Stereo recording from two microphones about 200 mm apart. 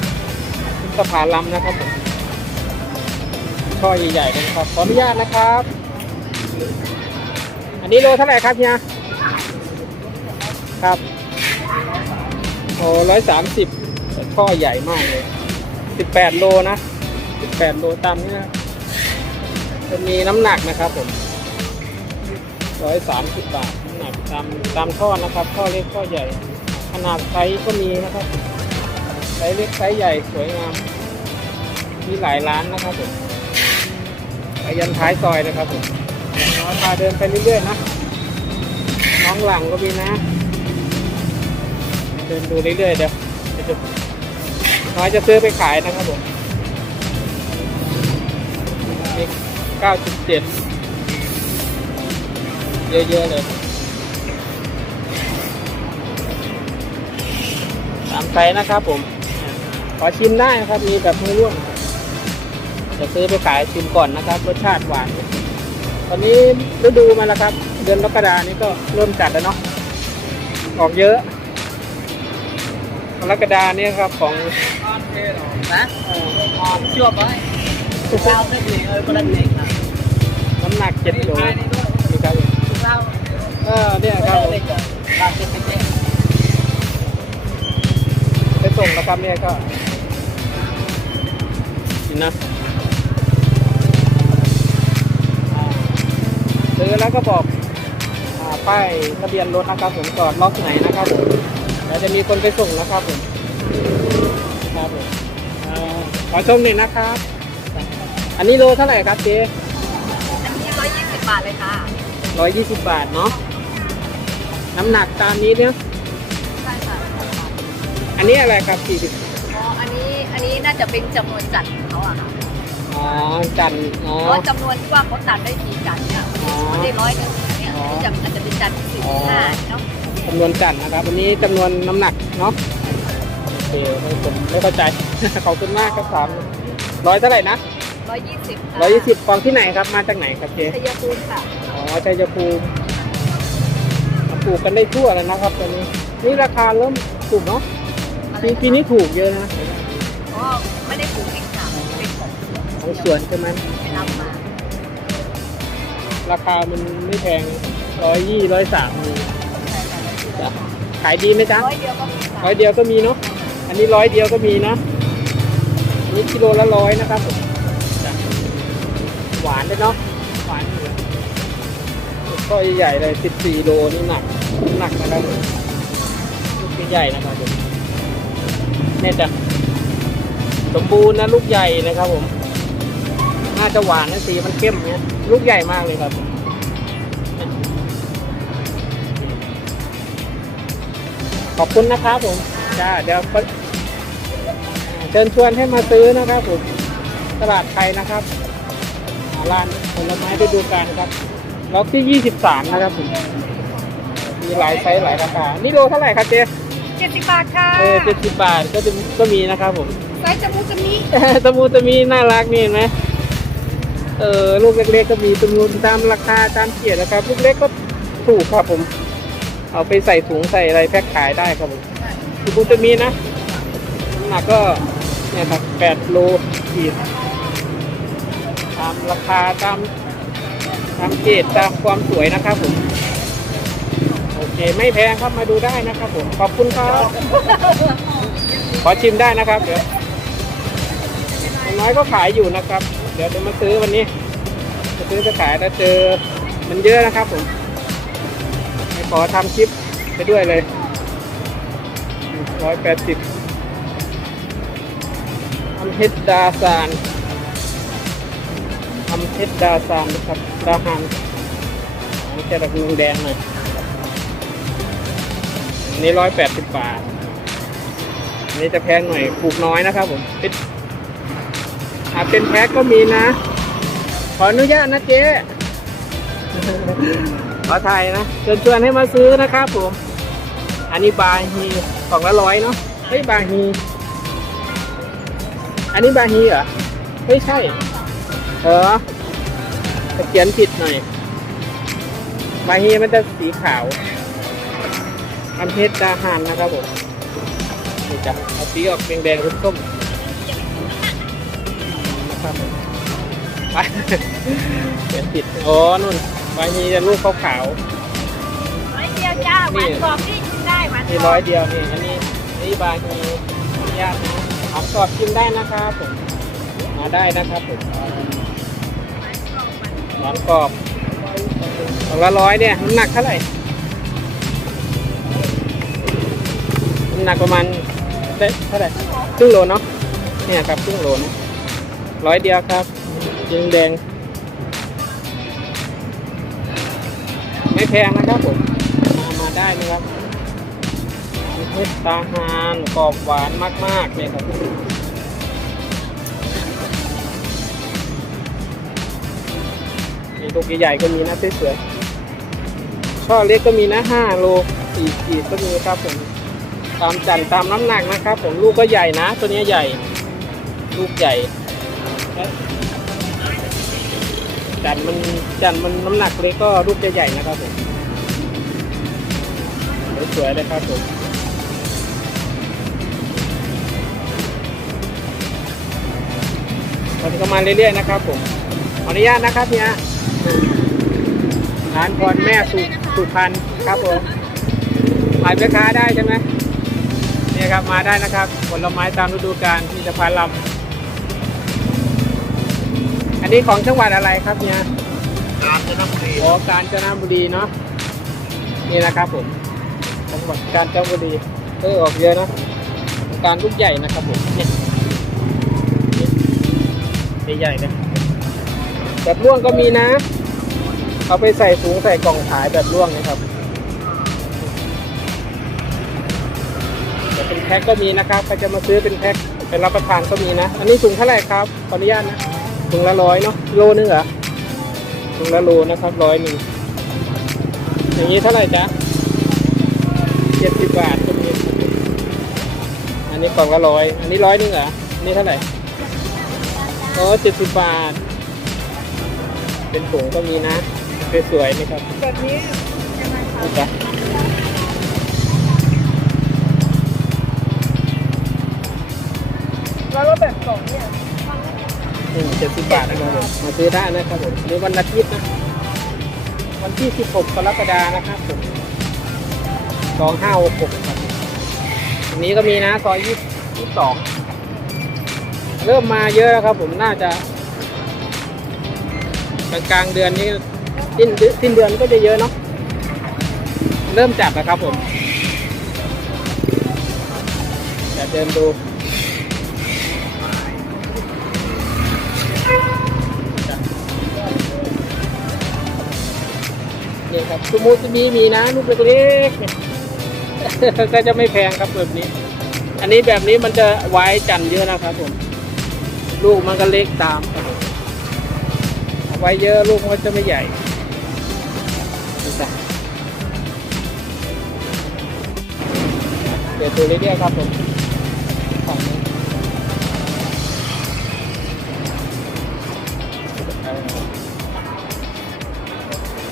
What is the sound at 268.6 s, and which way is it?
Speech, 5° right (ahead or behind).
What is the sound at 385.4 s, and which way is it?
Speech, 5° left (ahead or behind).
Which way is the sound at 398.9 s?
20° left (ahead or behind).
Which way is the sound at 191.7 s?
5° left (ahead or behind).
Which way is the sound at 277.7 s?
15° left (ahead or behind).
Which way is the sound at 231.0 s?
5° left (ahead or behind).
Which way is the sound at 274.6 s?
20° left (ahead or behind).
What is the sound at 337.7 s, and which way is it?
Speech, 5° left (ahead or behind).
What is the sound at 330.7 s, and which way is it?
Speech, centre (ahead or behind).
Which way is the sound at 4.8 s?
20° left (ahead or behind).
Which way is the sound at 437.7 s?
25° left (ahead or behind).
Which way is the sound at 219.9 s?
Centre (ahead or behind).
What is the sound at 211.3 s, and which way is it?
Speech, 10° left (ahead or behind).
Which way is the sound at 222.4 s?
Centre (ahead or behind).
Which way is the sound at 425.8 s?
30° left (ahead or behind).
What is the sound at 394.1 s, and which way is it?
Speech, 15° left (ahead or behind).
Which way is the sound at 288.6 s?
15° left (ahead or behind).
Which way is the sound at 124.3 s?
40° left (ahead or behind).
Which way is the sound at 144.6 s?
20° left (ahead or behind).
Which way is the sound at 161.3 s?
20° left (ahead or behind).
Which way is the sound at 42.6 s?
Centre (ahead or behind).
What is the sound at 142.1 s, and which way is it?
Speech, 20° left (ahead or behind).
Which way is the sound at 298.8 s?
5° left (ahead or behind).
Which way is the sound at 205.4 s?
15° left (ahead or behind).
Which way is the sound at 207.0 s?
55° left (ahead or behind).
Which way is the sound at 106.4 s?
35° left (ahead or behind).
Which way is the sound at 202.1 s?
Centre (ahead or behind).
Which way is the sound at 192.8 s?
15° left (ahead or behind).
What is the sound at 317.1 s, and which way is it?
Speech, 25° left (ahead or behind).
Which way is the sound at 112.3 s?
15° left (ahead or behind).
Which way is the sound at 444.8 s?
Centre (ahead or behind).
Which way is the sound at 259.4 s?
15° left (ahead or behind).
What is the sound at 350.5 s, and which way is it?
Speech, 10° left (ahead or behind).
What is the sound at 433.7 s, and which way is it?
Speech, 20° left (ahead or behind).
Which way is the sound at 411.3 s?
15° left (ahead or behind).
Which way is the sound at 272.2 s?
5° left (ahead or behind).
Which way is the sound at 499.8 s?
Centre (ahead or behind).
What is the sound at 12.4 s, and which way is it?
Music, centre (ahead or behind).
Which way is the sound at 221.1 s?
15° left (ahead or behind).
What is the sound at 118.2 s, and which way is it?
Speech, 40° left (ahead or behind).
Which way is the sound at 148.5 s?
15° left (ahead or behind).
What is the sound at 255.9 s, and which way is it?
Speech, 10° right (ahead or behind).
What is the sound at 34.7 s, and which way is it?
Speech, centre (ahead or behind).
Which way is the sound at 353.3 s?
15° left (ahead or behind).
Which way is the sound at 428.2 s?
25° left (ahead or behind).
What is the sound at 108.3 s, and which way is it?
Speech, 20° left (ahead or behind).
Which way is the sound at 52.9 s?
Centre (ahead or behind).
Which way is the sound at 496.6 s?
10° left (ahead or behind).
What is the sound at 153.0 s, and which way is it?
Speech, centre (ahead or behind).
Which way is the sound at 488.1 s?
20° left (ahead or behind).